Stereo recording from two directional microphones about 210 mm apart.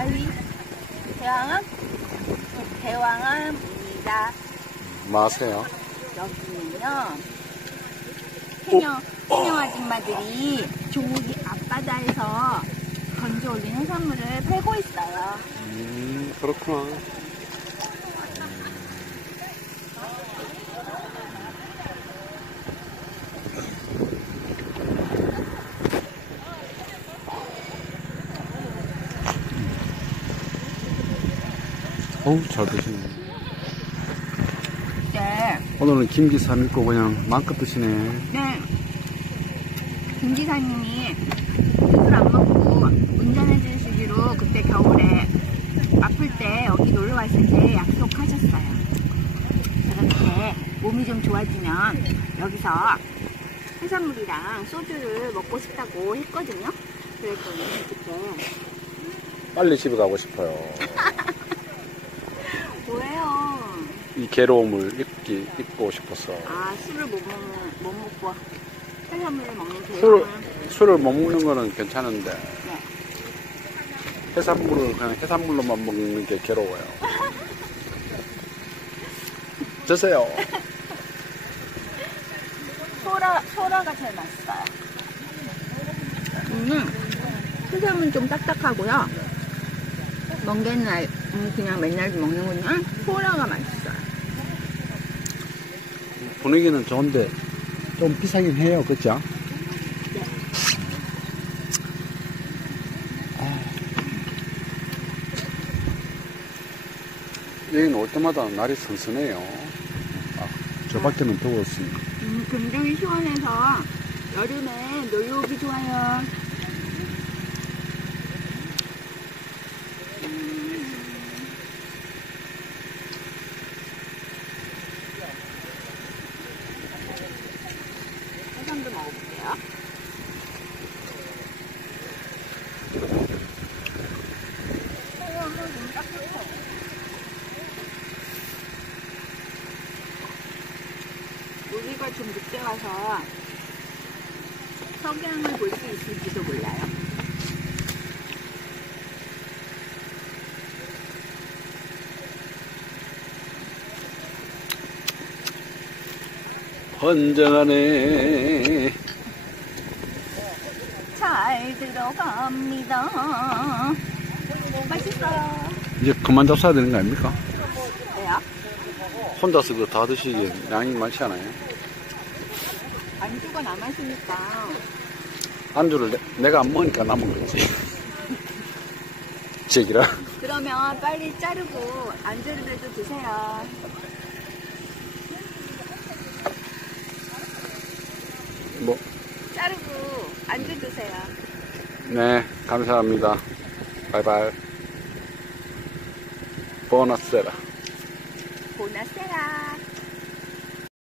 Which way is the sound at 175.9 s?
15° left (ahead or behind).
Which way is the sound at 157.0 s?
25° left (ahead or behind).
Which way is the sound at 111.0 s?
20° left (ahead or behind).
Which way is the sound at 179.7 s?
20° left (ahead or behind).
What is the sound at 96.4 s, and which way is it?
Speech, 30° left (ahead or behind).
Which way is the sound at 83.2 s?
Centre (ahead or behind).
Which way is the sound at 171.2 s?
5° right (ahead or behind).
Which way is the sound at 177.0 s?
25° left (ahead or behind).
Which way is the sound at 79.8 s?
20° left (ahead or behind).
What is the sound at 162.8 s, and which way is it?
Speech, 5° left (ahead or behind).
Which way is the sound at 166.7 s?
10° left (ahead or behind).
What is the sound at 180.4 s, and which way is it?
Speech, centre (ahead or behind).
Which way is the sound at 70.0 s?
Centre (ahead or behind).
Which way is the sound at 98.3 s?
30° left (ahead or behind).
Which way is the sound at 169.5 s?
35° left (ahead or behind).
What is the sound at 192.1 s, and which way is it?
Speech, 5° right (ahead or behind).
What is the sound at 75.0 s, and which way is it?
Speech, 15° left (ahead or behind).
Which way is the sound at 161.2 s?
5° left (ahead or behind).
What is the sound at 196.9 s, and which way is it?
Speech, 10° right (ahead or behind).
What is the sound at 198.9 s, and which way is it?
Speech, centre (ahead or behind).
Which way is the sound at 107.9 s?
Centre (ahead or behind).